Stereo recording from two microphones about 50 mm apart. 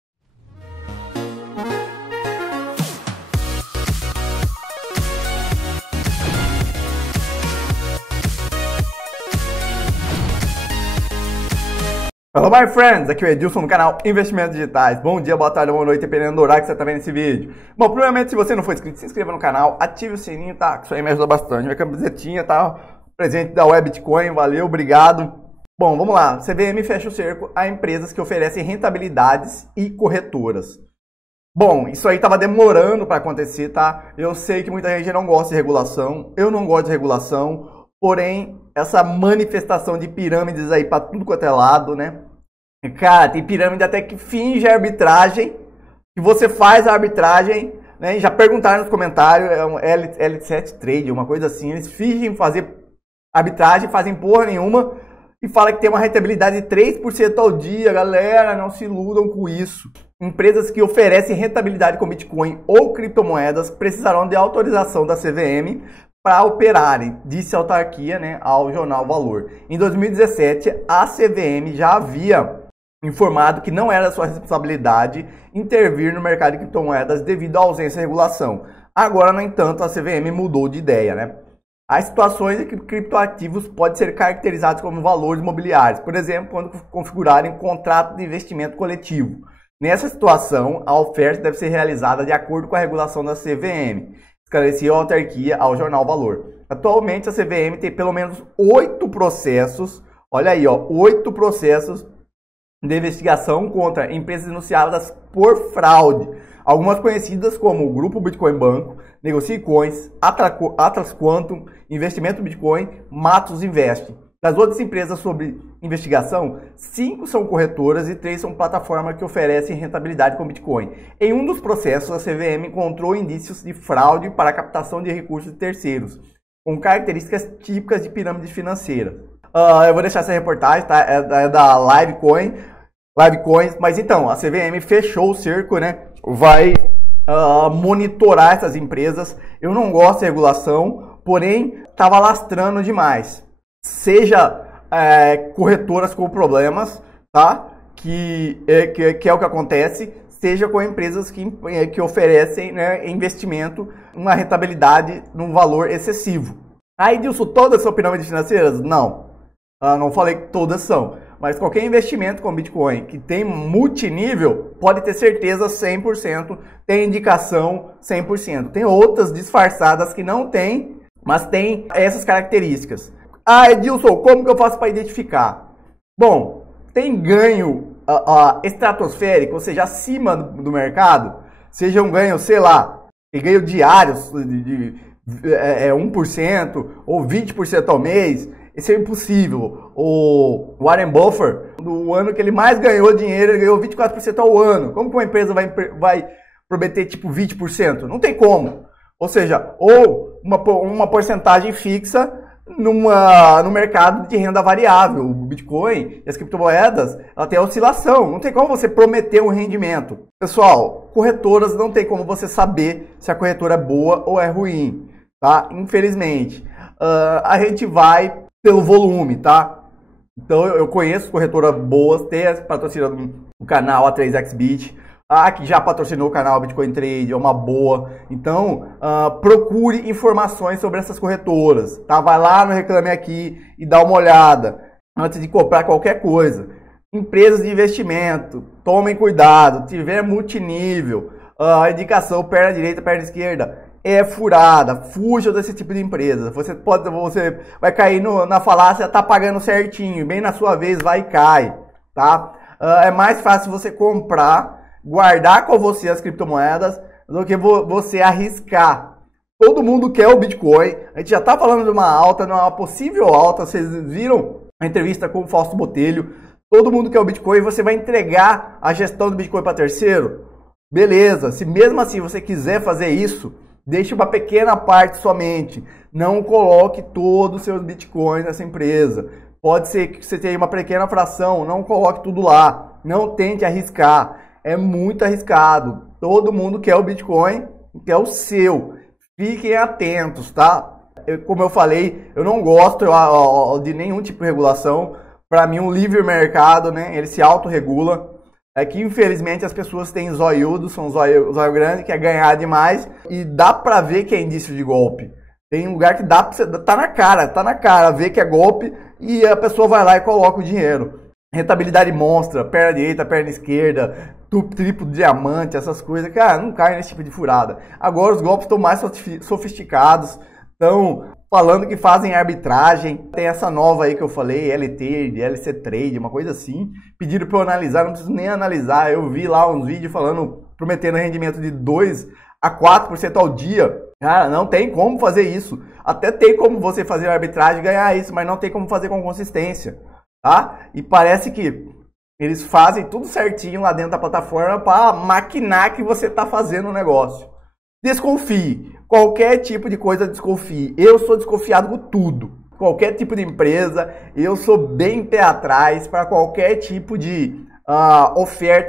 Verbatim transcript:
Hello my friends, aqui é o Edilson no canal Investimentos Digitais. Bom dia, boa tarde, boa noite, dependendo do horário que você está vendo esse vídeo. Bom, primeiramente, se você não for inscrito, se inscreva no canal, ative o sininho, tá? Isso aí me ajuda bastante. Minha camisetinha, tá? Presente da Web Bitcoin, valeu, obrigado. Bom, vamos lá. C V M fecha o cerco a empresas que oferecem rentabilidades e corretoras. Bom, isso aí estava demorando para acontecer, tá? Eu sei que muita gente não gosta de regulação, eu não gosto de regulação, porém, essa manifestação de pirâmides aí para tudo quanto é lado, né? Cara, tem pirâmide até que finge arbitragem, que você faz a arbitragem, né? Já perguntaram nos comentários, é um L sete Trade, uma coisa assim, eles fingem fazer arbitragem, fazem porra nenhuma e falam que tem uma rentabilidade de três por cento ao dia. Galera, não se iludam com isso. Empresas que oferecem rentabilidade com Bitcoin ou criptomoedas precisarão de autorização da C V M para operarem, disse a autarquia, né, ao jornal Valor. Em dois mil e dezessete, a C V M já havia informado que não era sua responsabilidade intervir no mercado de criptomoedas devido à ausência de regulação. Agora, no entanto, a C V M mudou de ideia, né? As situações em que criptoativos podem ser caracterizados como valores mobiliários, por exemplo, quando configurarem contrato de investimento coletivo. Nessa situação, a oferta deve ser realizada de acordo com a regulação da C V M, esclareceu a autarquia ao jornal Valor. Atualmente, a C V M tem pelo menos oito processos, olha aí, ó, oito processos de investigação contra empresas denunciadas por fraude. Algumas conhecidas como o Grupo Bitcoin Banco, Negocie Coins, Atlas Quantum, Investimento Bitcoin, Matos Invest. Das outras empresas sob investigação, cinco são corretoras e três são plataformas que oferecem rentabilidade com Bitcoin. Em um dos processos, a C V M encontrou indícios de fraude para a captação de recursos de terceiros, com características típicas de pirâmide financeira. Uh, eu vou deixar essa reportagem, tá? É da Livecoin, Livecoins, mas então, a C V M fechou o cerco, né? Vai uh, monitorar essas empresas. Eu não gosto de regulação, porém, estava lastrando demais. Seja é, corretoras com problemas, tá? Que é, que, que é o que acontece, seja com empresas que, que oferecem, né, investimento, uma rentabilidade num valor excessivo. Aí, Edilson, todas são pirâmides financeiras? Não, ah, não falei que todas são, mas qualquer investimento com Bitcoin que tem multinível, pode ter certeza cem por cento, tem indicação cem por cento. Tem outras disfarçadas que não tem, mas tem essas características. Ah, Edilson, como que eu faço para identificar? Bom, tem ganho uh, uh, estratosférico, ou seja, acima do, do mercado, seja um ganho, sei lá, tem ganho diário de, de, é, um por cento ou vinte por cento ao mês, isso é impossível. O Warren Buffett, no ano que ele mais ganhou dinheiro, ele ganhou vinte e quatro por cento ao ano. Como que uma empresa vai, vai prometer tipo vinte por cento? Não tem como. Ou seja, ou uma, uma porcentagem fixa numa, no mercado de renda variável. O Bitcoin e as criptomoedas, ela tem oscilação. Não tem como você prometer um rendimento. Pessoal, corretoras não tem como você saber se a corretora é boa ou é ruim, tá? Infelizmente. Uh, a gente vai pelo volume, tá? Então eu conheço corretoras boas, tem patrocinando o canal A três X Bit, a que já patrocinou o canal Bitcoin Trade, é uma boa. Então uh, procure informações sobre essas corretoras, tá? Vai lá no Reclame Aqui e dá uma olhada antes de comprar qualquer coisa. Empresas de investimento, tomem cuidado, tiver multinível, uh, indicação perna direita, perna esquerda, é furada, fuja desse tipo de empresa. Você pode, você vai cair no, na falácia, tá pagando certinho, bem na sua vez vai e cai, tá? Uh, é mais fácil você comprar, guardar com você as criptomoedas do que vo, você arriscar. Todo mundo quer o Bitcoin, a gente já tá falando de uma alta, de uma possível alta. Vocês viram a entrevista com o Fausto Botelho? Todo mundo quer o Bitcoin, você vai entregar a gestão do Bitcoin para terceiro? Beleza, se mesmo assim você quiser fazer isso, deixe uma pequena parte somente. Não coloque todos os seus bitcoins nessa empresa. Pode ser que você tenha uma pequena fração, não coloque tudo lá. Não tente arriscar. É muito arriscado. Todo mundo quer o Bitcoin, quer o seu. Fiquem atentos, tá? Eu, como eu falei, eu não gosto eu, de nenhum tipo de regulação. Para mim, um livre mercado, né? Ele se autorregula. É que infelizmente as pessoas têm zoiudo, são zóio, zóio grande, quer ganhar demais e dá pra ver que é indício de golpe. Tem um lugar que dá pra você, tá na cara, tá na cara, ver que é golpe e a pessoa vai lá e coloca o dinheiro. Rentabilidade monstra, perna direita, perna esquerda, triplo diamante, essas coisas, cara, não cai nesse tipo de furada. Agora os golpes estão mais sofisticados, estão falando que fazem arbitragem. Tem essa nova aí que eu falei, L T, L C Trade, uma coisa assim. Pediram para eu analisar, não preciso nem analisar. Eu vi lá uns vídeos falando, prometendo rendimento de dois a quatro por cento ao dia. Cara, não tem como fazer isso. Até tem como você fazer arbitragem e ganhar isso, mas não tem como fazer com consistência, tá? E parece que eles fazem tudo certinho lá dentro da plataforma para maquinar que você está fazendo o negócio. Desconfie. Qualquer tipo de coisa desconfie. Eu sou desconfiado com tudo. Qualquer tipo de empresa, eu sou bem pé atrás para qualquer tipo de uh, oferta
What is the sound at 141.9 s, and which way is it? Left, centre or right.
Speech, right.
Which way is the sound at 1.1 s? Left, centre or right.
Centre.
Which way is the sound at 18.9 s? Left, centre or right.
Right.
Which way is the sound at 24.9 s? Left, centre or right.
Centre.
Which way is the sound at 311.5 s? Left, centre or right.
Right.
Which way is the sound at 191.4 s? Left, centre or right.
Right.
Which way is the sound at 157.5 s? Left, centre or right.
Centre.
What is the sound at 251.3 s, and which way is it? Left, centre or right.
A man's voice, centre.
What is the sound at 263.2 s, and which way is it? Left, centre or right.
Speech, right.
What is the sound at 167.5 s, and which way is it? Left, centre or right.
Speech, right.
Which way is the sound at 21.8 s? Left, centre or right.
Centre.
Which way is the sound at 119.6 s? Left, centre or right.
Right.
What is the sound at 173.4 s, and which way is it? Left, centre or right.
Speech, centre.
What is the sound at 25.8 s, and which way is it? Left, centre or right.
Speech, right.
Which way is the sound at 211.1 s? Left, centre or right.
Right.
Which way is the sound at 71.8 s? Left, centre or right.
Right.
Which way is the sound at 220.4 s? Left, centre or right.
Right.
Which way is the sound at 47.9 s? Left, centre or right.
Right.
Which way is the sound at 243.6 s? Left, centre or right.
Centre.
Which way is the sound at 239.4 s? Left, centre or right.
Centre.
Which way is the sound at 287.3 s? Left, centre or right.
Right.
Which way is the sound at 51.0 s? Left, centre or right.
Right.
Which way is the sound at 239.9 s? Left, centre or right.
Right.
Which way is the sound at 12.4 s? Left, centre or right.
Right.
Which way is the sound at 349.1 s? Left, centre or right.
Right.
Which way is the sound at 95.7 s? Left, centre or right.
Right.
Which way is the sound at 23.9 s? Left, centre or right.
Right.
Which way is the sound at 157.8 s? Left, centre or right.
Right.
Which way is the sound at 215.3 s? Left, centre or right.
Right.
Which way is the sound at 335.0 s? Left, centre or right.
Right.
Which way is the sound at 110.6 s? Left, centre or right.
Right.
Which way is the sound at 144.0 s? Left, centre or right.
Right.